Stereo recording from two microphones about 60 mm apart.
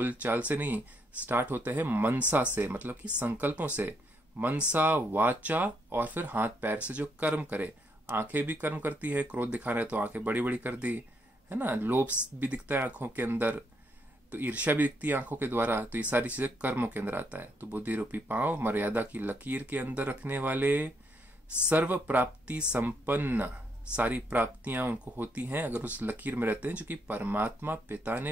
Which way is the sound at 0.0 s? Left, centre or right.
Right.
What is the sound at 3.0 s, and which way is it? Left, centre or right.
Speech, right.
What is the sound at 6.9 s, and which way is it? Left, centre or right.
Speech, right.